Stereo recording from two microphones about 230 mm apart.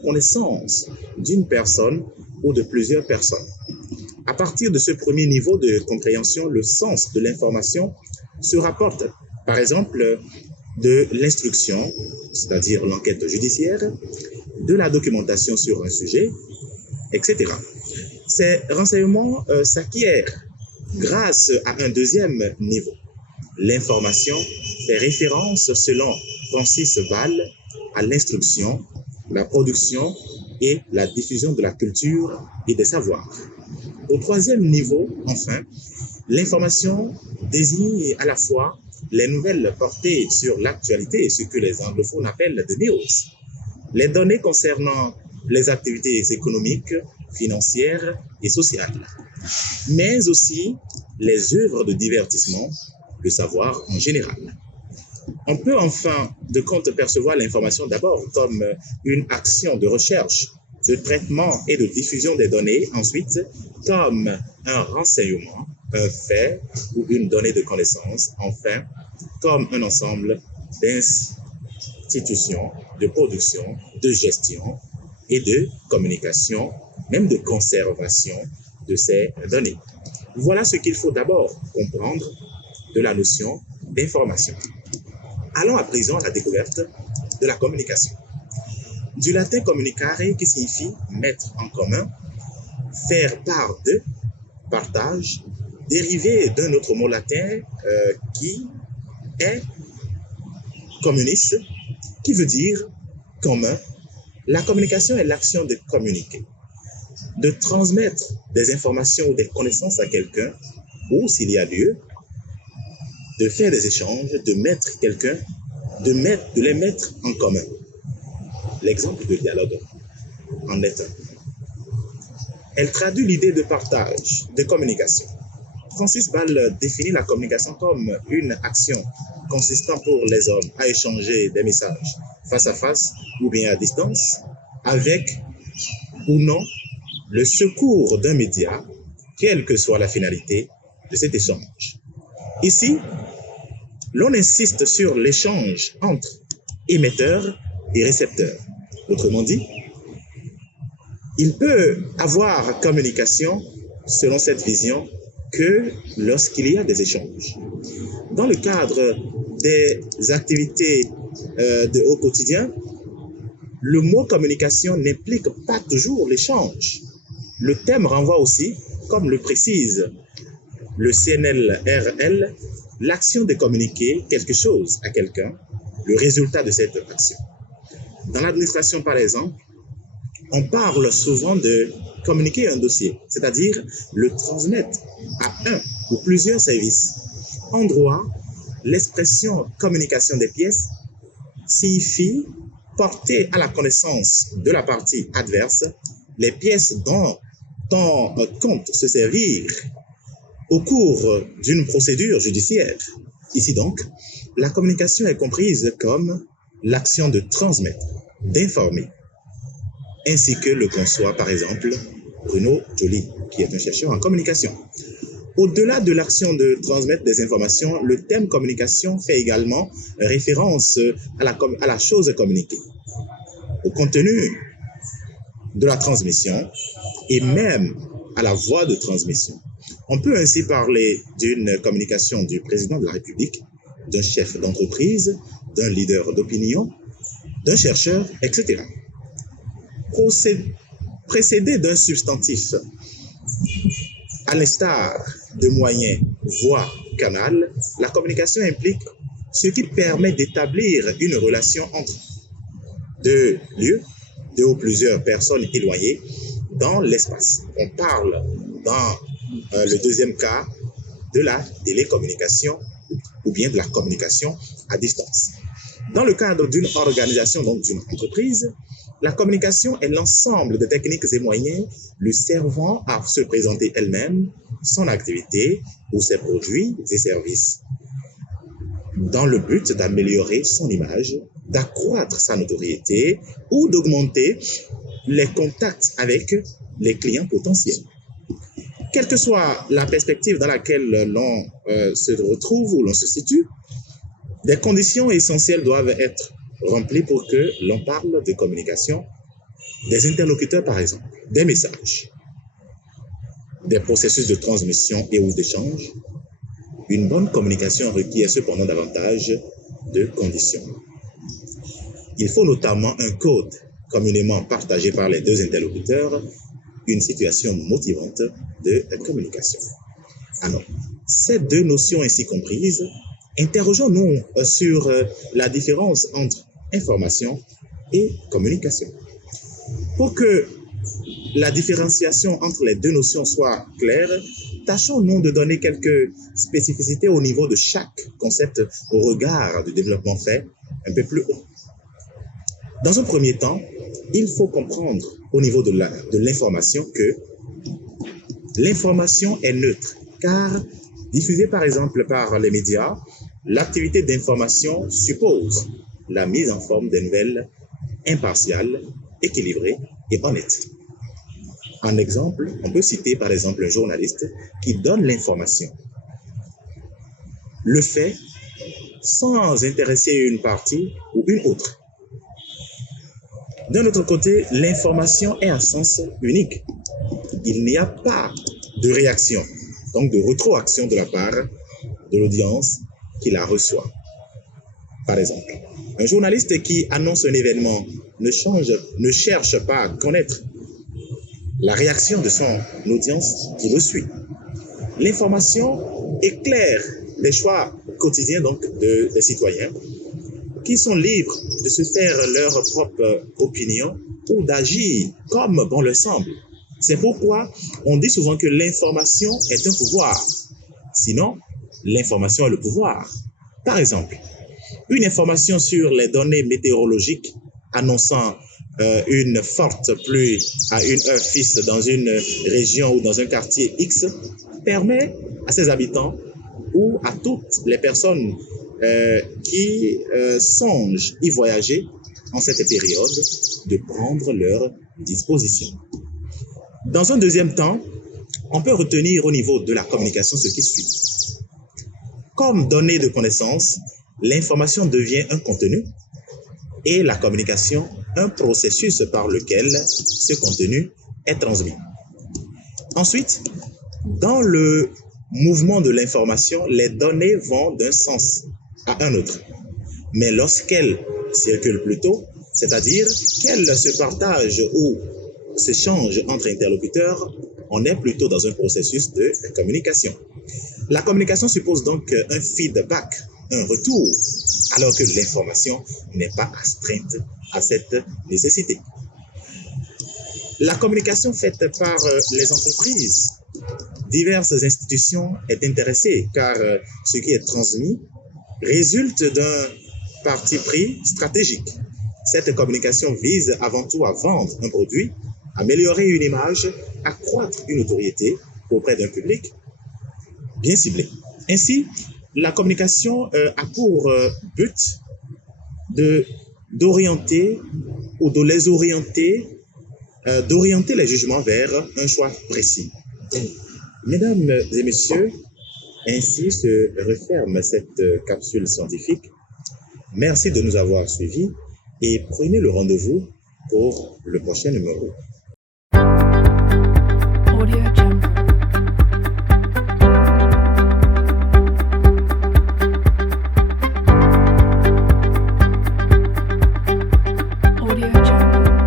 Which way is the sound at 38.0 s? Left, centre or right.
Right.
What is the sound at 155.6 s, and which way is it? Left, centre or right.
A man's voice, right.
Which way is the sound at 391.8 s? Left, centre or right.
Right.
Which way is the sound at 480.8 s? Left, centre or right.
Right.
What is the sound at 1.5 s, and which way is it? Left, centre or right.
Speech, right.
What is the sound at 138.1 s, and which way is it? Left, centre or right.
Speech, right.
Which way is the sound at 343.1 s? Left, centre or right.
Right.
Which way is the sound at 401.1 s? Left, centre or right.
Right.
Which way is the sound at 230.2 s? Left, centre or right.
Right.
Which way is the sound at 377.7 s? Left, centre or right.
Right.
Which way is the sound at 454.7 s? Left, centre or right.
Right.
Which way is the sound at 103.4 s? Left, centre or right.
Right.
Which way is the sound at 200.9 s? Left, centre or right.
Right.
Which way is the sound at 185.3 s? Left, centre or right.
Right.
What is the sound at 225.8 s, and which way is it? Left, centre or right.
Speech, right.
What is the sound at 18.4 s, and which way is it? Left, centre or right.
Speech, right.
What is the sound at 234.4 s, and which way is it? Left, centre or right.
Speech, right.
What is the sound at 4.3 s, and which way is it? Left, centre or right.
Speech, right.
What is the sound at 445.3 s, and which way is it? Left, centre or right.
Speech, right.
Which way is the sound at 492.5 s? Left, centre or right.
Right.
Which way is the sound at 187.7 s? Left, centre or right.
Right.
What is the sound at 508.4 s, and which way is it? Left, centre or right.
Speech, right.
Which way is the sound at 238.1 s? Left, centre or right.
Right.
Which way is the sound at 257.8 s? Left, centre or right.
Right.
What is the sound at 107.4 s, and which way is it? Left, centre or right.
Speech, right.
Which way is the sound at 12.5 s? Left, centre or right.
Right.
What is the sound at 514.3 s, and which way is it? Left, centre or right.
Speech, right.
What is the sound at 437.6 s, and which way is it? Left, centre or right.
A man's voice, right.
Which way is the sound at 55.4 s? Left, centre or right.
Right.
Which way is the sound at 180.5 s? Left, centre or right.
Right.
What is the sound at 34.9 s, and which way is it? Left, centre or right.
Speech, right.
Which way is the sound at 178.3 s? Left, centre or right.
Right.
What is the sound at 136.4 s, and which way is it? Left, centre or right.
Speech, right.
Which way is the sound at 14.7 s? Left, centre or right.
Right.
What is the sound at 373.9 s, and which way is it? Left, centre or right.
Speech, right.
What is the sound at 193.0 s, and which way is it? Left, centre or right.
Speech, right.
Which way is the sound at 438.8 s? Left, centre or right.
Right.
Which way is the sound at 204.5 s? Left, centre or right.
Right.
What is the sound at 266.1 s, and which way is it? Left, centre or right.
Speech, right.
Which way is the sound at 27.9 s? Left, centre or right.
Right.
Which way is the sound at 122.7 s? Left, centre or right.
Right.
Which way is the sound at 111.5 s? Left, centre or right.
Right.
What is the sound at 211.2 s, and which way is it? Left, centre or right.
Speech, right.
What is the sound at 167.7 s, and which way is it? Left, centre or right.
Speech, right.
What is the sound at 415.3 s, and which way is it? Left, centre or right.
Speech, right.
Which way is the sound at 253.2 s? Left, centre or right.
Right.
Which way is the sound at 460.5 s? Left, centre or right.
Right.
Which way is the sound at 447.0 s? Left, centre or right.
Right.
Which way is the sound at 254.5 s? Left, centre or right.
Right.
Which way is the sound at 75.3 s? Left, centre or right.
Right.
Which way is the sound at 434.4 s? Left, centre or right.
Right.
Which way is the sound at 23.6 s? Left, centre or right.
Right.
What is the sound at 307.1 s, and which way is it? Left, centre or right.
Speech, right.